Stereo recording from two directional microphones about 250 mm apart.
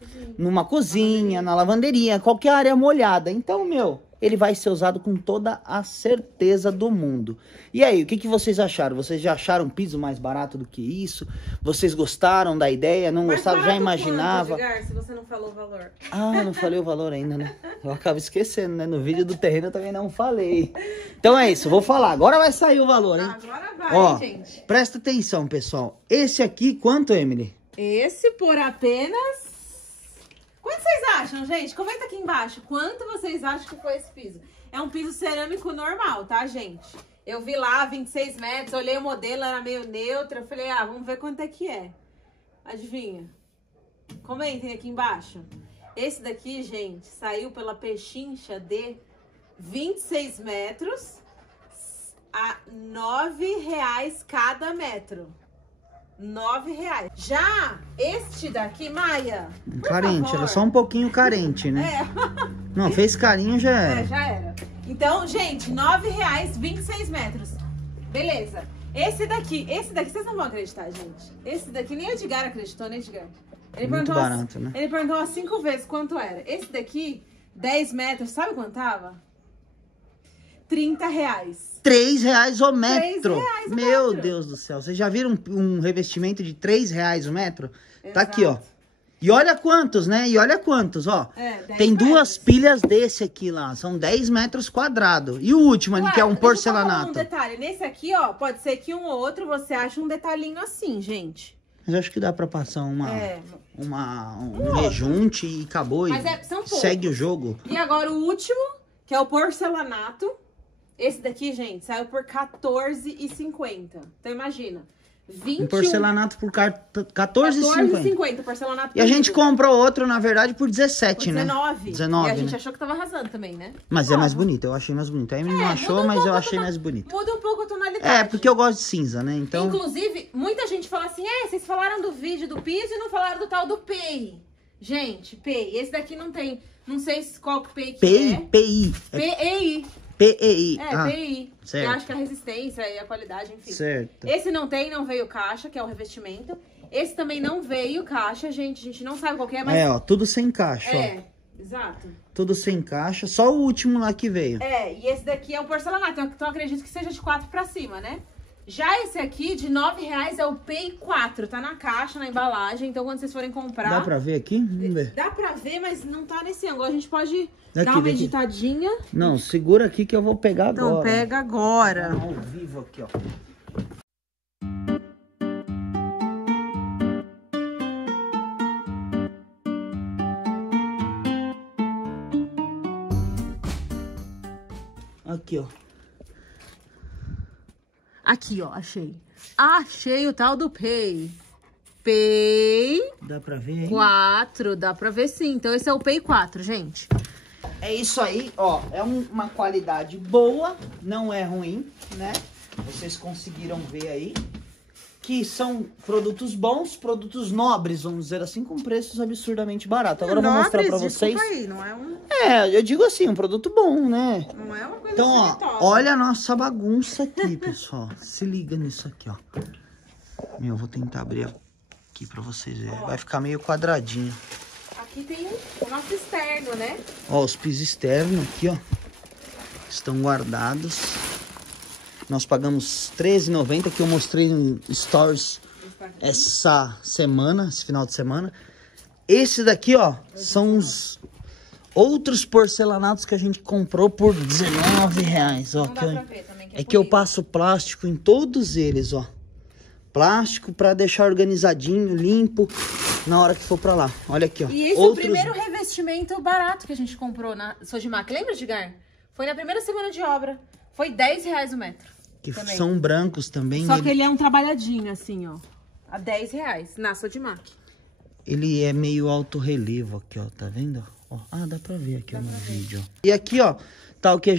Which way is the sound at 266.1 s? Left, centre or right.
Centre.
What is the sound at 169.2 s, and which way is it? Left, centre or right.
Speech, right.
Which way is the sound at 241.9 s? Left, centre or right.
Centre.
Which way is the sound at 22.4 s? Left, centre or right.
Left.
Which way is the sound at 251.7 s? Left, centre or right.
Centre.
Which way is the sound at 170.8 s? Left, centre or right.
Centre.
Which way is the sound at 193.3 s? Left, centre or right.
Right.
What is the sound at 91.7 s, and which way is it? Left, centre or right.
Speech, centre.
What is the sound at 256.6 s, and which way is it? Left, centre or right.
Speech, centre.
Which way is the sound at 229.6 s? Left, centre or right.
Centre.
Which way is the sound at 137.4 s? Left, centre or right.
Centre.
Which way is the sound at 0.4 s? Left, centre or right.
Centre.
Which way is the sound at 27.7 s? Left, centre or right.
Left.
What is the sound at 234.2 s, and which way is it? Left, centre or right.
Speech, centre.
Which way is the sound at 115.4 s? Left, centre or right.
Centre.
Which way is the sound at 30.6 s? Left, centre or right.
Centre.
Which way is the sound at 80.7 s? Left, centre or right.
Centre.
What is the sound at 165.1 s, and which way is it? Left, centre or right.
A woman's voice, left.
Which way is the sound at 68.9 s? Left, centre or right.
Centre.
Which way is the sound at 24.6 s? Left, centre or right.
Centre.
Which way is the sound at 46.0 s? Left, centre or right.
Centre.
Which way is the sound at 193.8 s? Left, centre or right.
Centre.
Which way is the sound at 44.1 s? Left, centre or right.
Centre.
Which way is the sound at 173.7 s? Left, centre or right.
Centre.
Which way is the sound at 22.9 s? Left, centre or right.
Left.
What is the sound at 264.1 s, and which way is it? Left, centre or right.
Speech, left.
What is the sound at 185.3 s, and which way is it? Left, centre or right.
Speech, centre.